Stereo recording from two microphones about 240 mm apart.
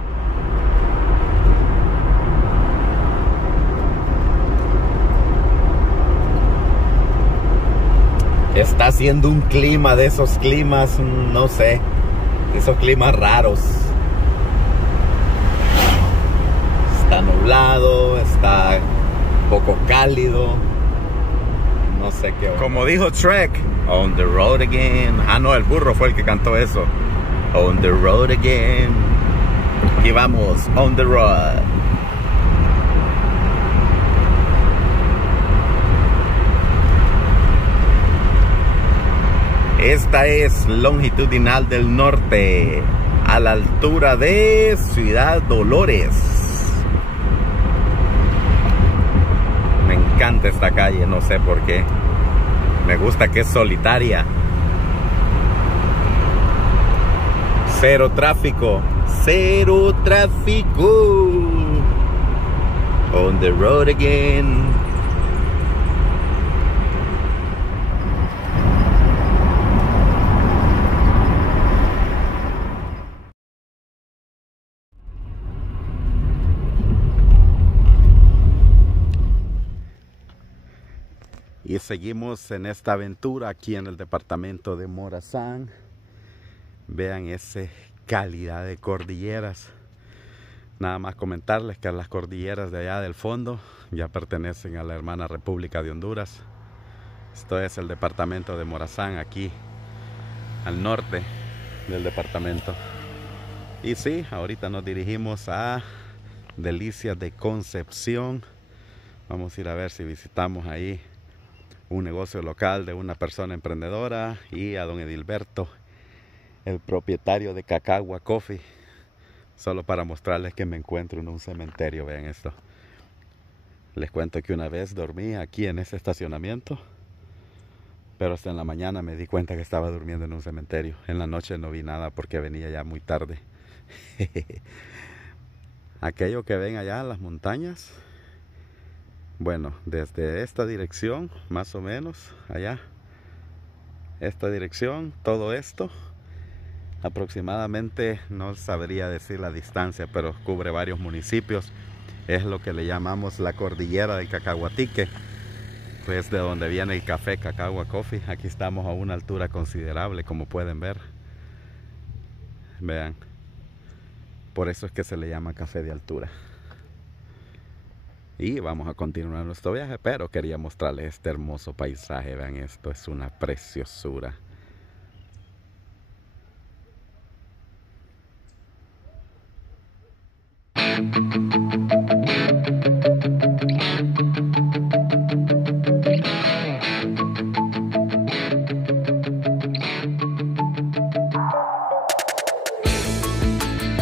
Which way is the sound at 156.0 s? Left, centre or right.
Centre.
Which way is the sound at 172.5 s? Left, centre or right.
Centre.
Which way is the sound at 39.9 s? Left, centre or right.
Centre.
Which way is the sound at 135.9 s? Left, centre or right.
Centre.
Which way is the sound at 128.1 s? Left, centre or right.
Centre.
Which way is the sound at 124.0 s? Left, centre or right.
Centre.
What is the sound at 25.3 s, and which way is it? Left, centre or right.
Speech, centre.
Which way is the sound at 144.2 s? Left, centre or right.
Centre.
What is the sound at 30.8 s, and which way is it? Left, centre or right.
Speech, centre.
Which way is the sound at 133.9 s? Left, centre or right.
Centre.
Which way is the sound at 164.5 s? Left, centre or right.
Centre.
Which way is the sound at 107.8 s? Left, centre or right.
Centre.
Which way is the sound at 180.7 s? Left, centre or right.
Centre.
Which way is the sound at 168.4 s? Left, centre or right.
Centre.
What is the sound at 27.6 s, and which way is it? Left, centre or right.
Speech, centre.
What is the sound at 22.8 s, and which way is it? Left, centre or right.
Speech, centre.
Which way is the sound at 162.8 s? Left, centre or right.
Centre.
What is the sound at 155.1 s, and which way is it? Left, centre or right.
Vehicle, right.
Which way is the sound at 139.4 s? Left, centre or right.
Centre.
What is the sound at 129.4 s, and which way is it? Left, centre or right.
Speech, centre.